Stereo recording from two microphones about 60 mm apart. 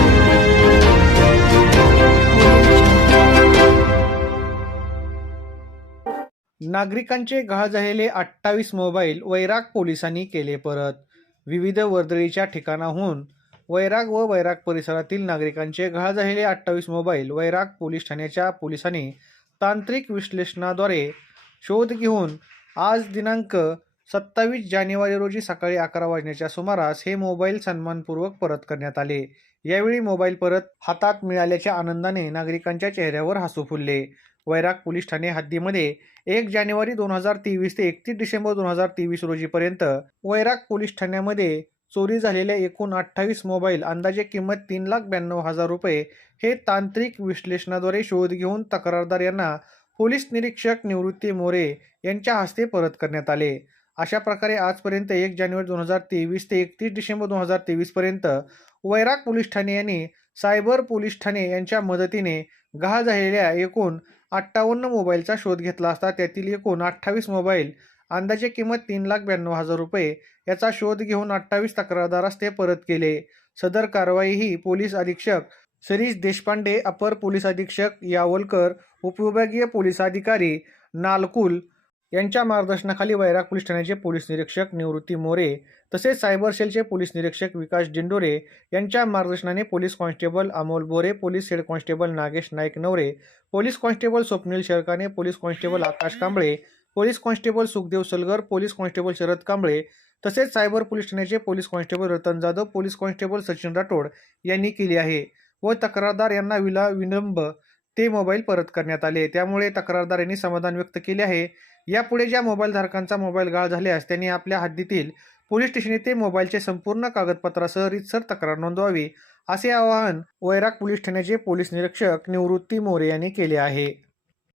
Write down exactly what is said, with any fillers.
नागरिकांचे गहाळ झालेले अठ्ठावीस मोबाईल वैराग पोलिसांनी केले परत. विविध वर्दळीच्या ठिकाणाहून वैराग व वैराग परिसरातील नागरिकांचे गहाळ झालेले अठ्ठावीस मोबाईल वैराग पोलीस ठाण्याच्या पोलिसांनी तांत्रिक विश्लेषणाद्वारे शोध घेऊन आज दिनांक सत्तावीस जानेवारी रोजी सकाळी अकरा वाजण्याच्या सुमारास हे मोबाईल सन्मानपूर्वक परत करण्यात आले. यावेळी मोबाईल परत हातात मिळाल्याच्या आनंदाने नागरिकांच्या चेहऱ्यावर हसू फुलले. वैराग पोलीस ठाणे हद्दीमध्ये एक जानेवारी दोन हजार तेवीस ते एकतीस डिसेंबर दोन हजार तेवीस रोजीपर्यंत वैराग पोलीस ठाण्यामध्ये चोरी झालेल्या एकूण अठ्ठावीस मोबाईल अंदाजे किंमत तीन लाख ब्याण्णव हजार रुपये हे तांत्रिक विश्लेषणाद्वारे शोध घेऊन तक्रारदार यांना पोलीस निरीक्षक निवृत्ती मोरे यांच्या हस्ते परत करण्यात आले. अशा प्रकारे आजपर्यंत एक जानेवारी दोन हजार तेवीस ते एकतीस डिसेंबर दोन हजार तेवीस पर्यंत वैराग पोलीस ठाणे यांनी सायबर पोलीस ठाणे यांच्या मदतीने गहाळ झालेल्या एकूण अठ्ठावन्न मोबाईलचा शोध घेतला असता त्यातील एकूण अठ्ठावीस मोबाईल अंदाजे किंमत तीन लाख ब्याण्णव हजार रुपये याचा शोध घेऊन अठ्ठावीस तक्रारदारास ते परत केले. सदर कारवाई ही पोलीस अधीक्षक शिरीष देशपांडे, अपर पोलीस अधीक्षक यावलकर, उपविभागीय पोलीस अधिकारी नालकुल यांच्या मार्गदर्शनाखाली वैराग पोलीस ठाण्याचे पोलीस निरीक्षक निवृत्ती मोरे तसेच सायबर सेलचे पोलीस निरीक्षक विकास दिंडोरे यांच्या मार्गदर्शनाने पोलीस कॉन्स्टेबल अमोल बोरे, police head constable Nagesh Naik नवरे, police constable Swapnil शेरकाने, police constable आकाश Kamble, police constable Sukhdev Salgar, police constable Sharad Kamble तसेच सायबर पोलीस ठाण्याचे police constable Ratan Jadhav, police constable Sachin Rathod यांनी केली आहे व तक्रारदार यांना विला विलंब ते मोबाईल परत करण्यात आले. त्यामुळे तक्रारदार यांनी समाधान व्यक्त केले आहे. यापुढे ज्या मोबाईल धारकांचा मोबाईल गहाळ झाल्यास त्यांनी आपल्या हद्दीतील पोलीस स्टेशन येथे मोबाईलचे संपूर्ण कागदपत्रासह रीतसर तक्रार नोंदवावी असे आवाहन वैराग पोलीस ठाण्याचे पोलीस निरीक्षक निवृत्ती मोरे यांनी केले आहे.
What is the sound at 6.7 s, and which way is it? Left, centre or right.
Speech, left.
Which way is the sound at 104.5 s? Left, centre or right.
Left.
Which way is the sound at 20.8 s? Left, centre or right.
Left.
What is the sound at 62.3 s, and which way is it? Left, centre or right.
Speech, left.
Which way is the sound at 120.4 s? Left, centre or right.
Left.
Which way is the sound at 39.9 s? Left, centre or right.
Left.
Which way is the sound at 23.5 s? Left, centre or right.
Centre.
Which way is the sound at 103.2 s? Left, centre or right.
Left.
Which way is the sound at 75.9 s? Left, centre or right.
Left.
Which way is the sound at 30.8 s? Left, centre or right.
Left.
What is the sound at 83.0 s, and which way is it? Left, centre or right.
Speech, left.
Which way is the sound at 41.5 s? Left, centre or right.
Left.